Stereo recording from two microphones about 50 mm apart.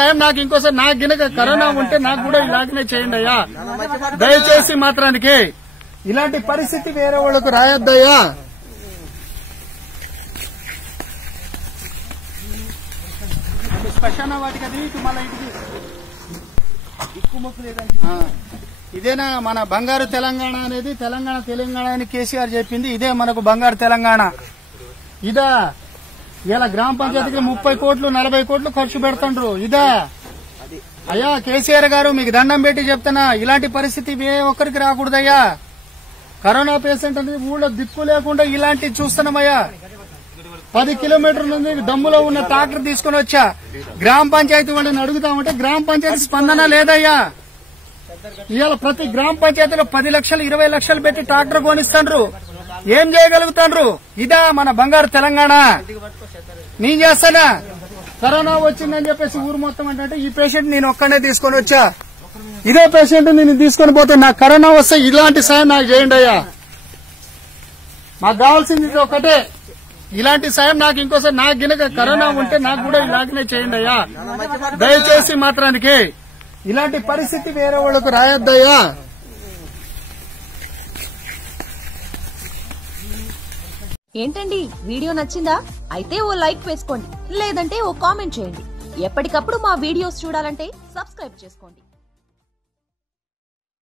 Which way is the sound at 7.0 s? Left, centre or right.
Left.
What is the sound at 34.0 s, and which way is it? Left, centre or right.
Speech, centre.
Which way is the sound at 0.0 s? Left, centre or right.
Left.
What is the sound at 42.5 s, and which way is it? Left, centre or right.
Speech, left.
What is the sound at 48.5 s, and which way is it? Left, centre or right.
A man's voice, left.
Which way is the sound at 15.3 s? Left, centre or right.
Right.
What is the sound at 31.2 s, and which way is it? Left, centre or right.
Speech, left.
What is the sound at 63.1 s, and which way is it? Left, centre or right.
Speech, left.